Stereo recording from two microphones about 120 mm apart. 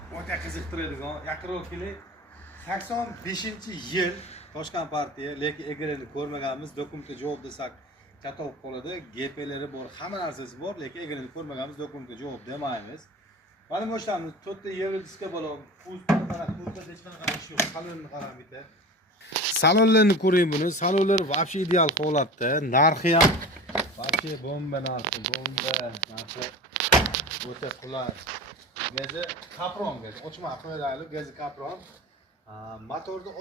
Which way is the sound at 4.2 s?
60° left (ahead or behind).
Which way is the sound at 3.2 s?
35° left (ahead or behind).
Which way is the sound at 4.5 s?
40° left (ahead or behind).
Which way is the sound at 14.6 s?
30° left (ahead or behind).